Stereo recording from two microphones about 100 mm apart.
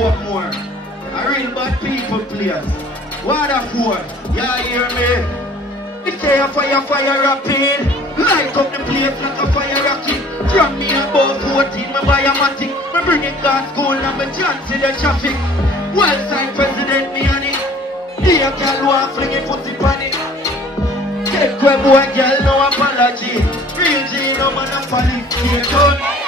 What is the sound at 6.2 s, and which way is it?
Music, 20° left (ahead or behind).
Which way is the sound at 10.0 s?
15° left (ahead or behind).